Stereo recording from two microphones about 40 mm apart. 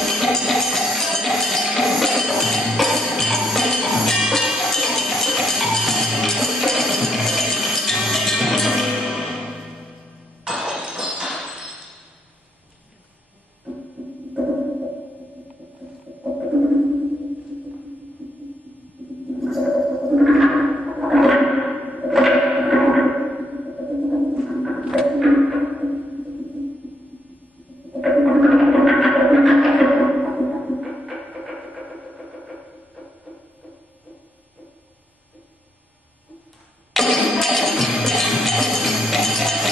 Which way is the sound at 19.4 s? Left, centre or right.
Centre.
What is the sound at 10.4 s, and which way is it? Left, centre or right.
Shatter, centre.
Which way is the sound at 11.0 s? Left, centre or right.
Centre.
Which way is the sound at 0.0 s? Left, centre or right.
Centre.